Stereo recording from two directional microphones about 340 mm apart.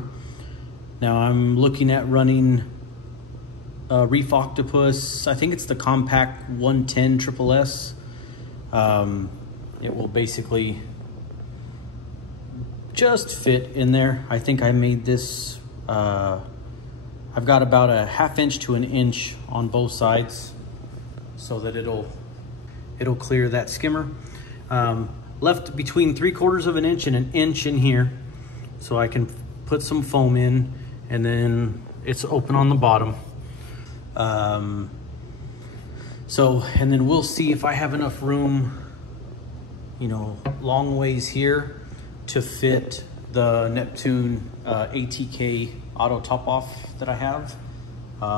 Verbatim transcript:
Now I'm looking at running uh, Reef Octopus. I think it's the Compact one ten triple S. Um, it will basically just fit in there. I think I made this, uh, I've got about a half inch to an inch on both sides so that it'll, it'll clear that skimmer. Um, left between three quarters of an inch and an inch in here so I can put some foam in, and then it's open on the bottom. Um, so, and then we'll see if I have enough room, you know, long ways here to fit the Neptune uh, A T K auto top off that I have.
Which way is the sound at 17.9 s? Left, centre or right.
Centre.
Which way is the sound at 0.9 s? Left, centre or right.
Centre.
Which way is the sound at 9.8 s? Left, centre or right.
Centre.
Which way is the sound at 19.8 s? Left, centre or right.
Centre.